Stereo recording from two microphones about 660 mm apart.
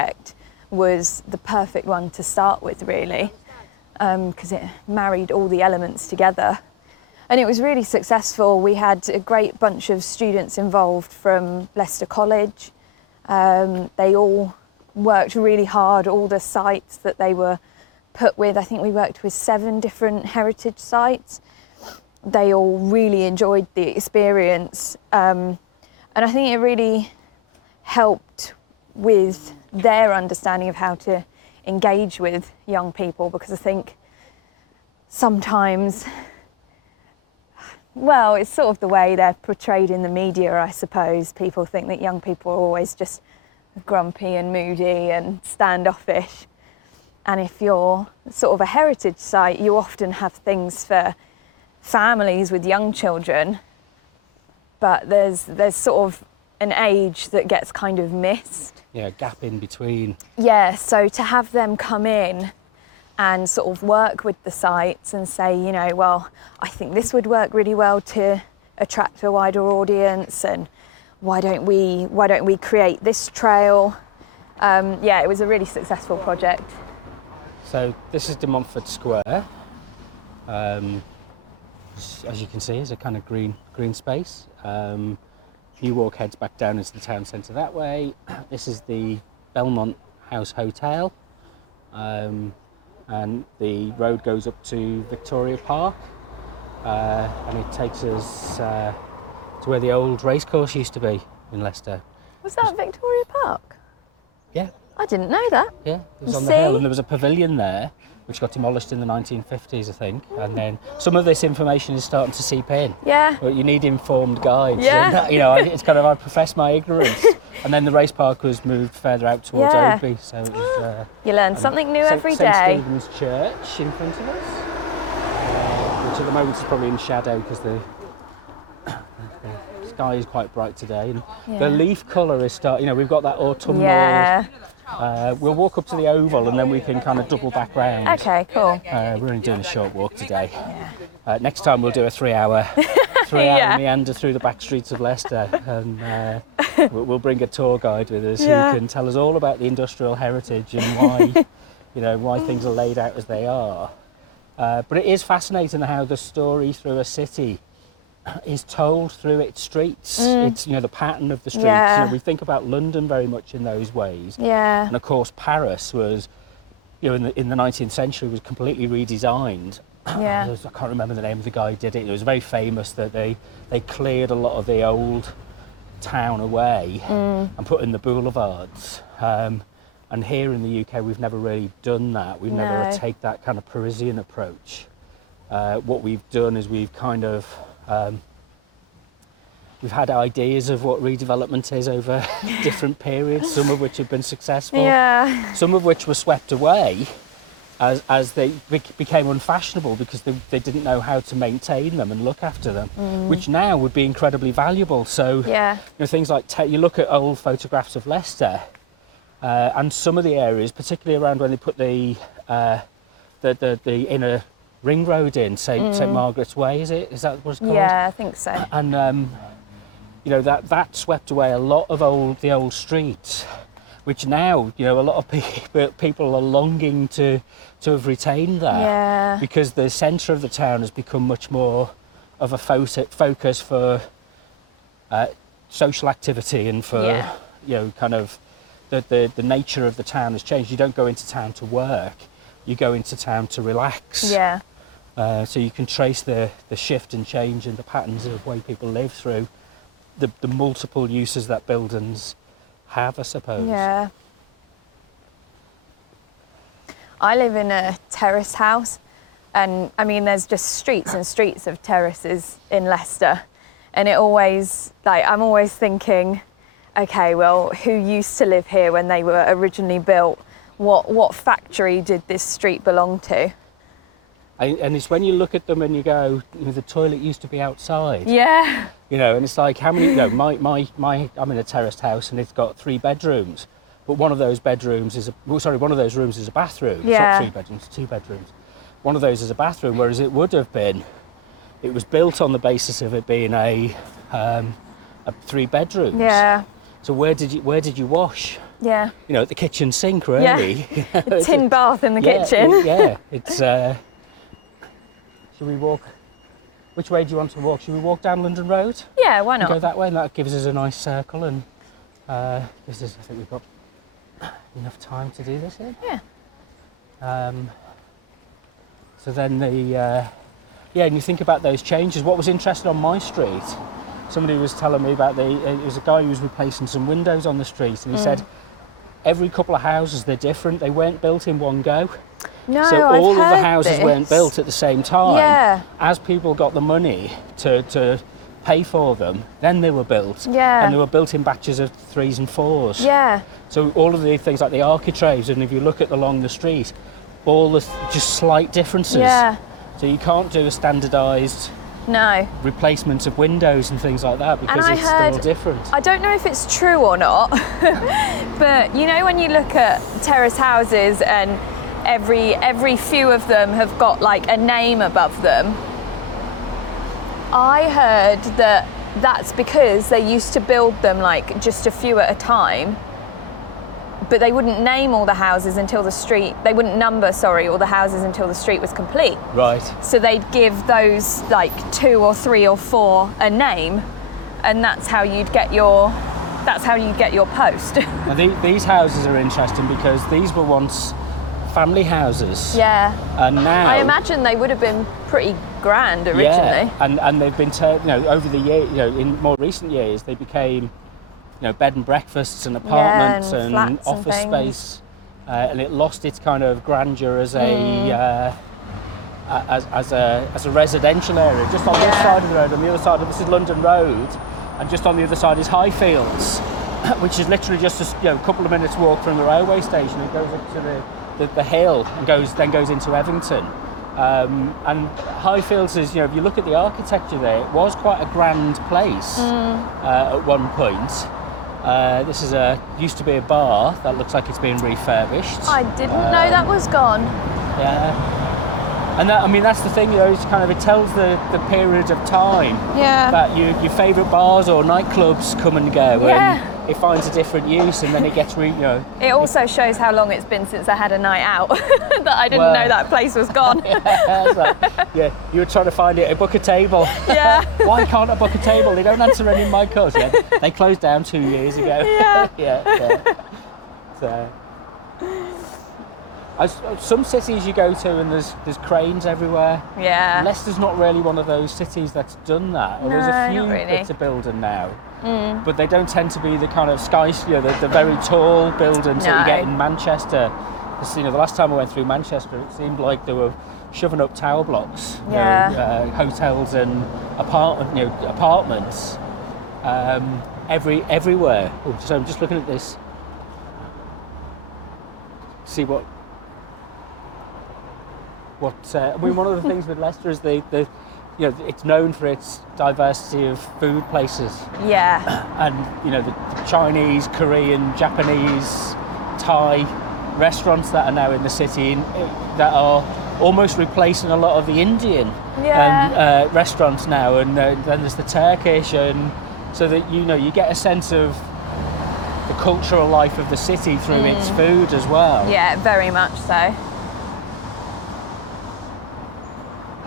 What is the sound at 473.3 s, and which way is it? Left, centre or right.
A woman's voice, left.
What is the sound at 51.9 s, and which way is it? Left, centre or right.
A woman's voice, left.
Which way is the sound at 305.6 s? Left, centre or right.
Right.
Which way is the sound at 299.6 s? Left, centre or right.
Right.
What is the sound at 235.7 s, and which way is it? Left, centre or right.
Speech, right.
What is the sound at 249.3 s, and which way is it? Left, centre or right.
Speech, right.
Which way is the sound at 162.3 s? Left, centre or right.
Right.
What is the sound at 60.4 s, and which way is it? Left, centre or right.
A woman's voice, left.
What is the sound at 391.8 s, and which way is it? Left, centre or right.
Speech, right.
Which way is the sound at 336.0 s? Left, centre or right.
Right.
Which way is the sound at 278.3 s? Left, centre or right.
Left.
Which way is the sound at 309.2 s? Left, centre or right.
Left.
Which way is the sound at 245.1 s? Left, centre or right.
Right.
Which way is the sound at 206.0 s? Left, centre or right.
Right.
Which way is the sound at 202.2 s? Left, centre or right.
Right.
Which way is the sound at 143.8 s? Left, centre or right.
Right.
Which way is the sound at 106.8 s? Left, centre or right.
Right.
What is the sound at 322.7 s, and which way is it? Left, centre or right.
Speech, right.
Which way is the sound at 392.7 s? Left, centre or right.
Left.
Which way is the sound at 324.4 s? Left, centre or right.
Right.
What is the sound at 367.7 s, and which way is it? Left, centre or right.
Speech, left.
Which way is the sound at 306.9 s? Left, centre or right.
Right.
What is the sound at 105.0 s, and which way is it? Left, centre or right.
A woman's voice, left.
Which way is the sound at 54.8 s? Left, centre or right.
Left.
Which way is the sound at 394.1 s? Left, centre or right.
Left.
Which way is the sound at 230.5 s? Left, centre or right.
Right.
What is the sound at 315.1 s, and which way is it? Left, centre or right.
Speech, right.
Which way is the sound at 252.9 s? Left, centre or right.
Right.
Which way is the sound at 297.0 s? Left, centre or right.
Right.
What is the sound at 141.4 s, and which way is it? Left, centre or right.
Speech, right.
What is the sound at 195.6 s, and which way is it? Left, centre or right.
Speech, right.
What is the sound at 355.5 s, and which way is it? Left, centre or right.
Speech, right.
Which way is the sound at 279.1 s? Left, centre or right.
Right.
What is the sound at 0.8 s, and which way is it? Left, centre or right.
A woman's voice, left.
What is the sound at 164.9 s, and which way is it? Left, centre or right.
Speech, right.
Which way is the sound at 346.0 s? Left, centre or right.
Right.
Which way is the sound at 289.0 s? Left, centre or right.
Right.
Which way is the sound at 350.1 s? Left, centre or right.
Right.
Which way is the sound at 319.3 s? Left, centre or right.
Right.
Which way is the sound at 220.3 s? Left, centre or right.
Right.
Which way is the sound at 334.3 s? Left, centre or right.
Right.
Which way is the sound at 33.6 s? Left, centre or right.
Left.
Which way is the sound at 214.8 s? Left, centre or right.
Right.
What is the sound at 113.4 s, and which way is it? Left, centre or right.
Speech, right.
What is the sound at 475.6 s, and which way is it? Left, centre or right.
Speech, right.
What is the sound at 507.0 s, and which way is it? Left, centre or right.
Speech, right.